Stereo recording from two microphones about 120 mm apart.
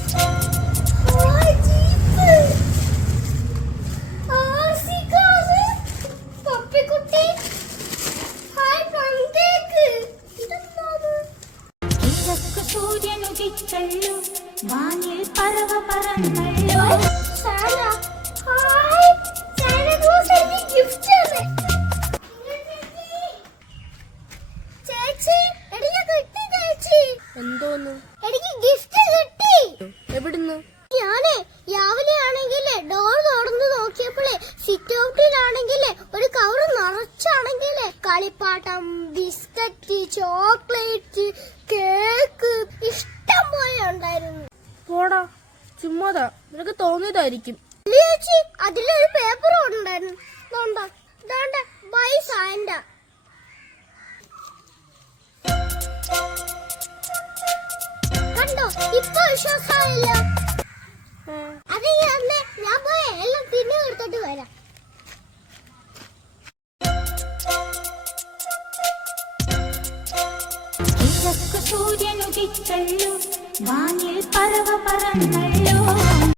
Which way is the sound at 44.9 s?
20° right (ahead or behind).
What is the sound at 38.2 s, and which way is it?
Child singing, 30° right (ahead or behind).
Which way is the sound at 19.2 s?
Centre (ahead or behind).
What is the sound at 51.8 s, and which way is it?
Speech, 25° right (ahead or behind).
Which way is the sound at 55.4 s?
Centre (ahead or behind).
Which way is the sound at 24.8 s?
20° right (ahead or behind).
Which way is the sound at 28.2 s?
30° right (ahead or behind).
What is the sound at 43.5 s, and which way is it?
A child's voice, 35° right (ahead or behind).